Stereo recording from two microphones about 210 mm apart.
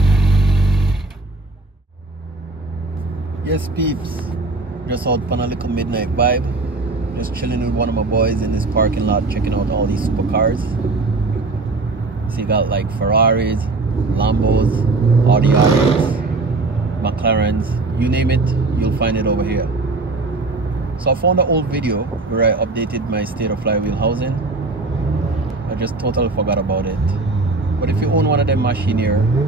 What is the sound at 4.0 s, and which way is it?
Speech, 25° right (ahead or behind).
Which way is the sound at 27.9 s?
45° right (ahead or behind).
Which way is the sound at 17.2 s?
45° right (ahead or behind).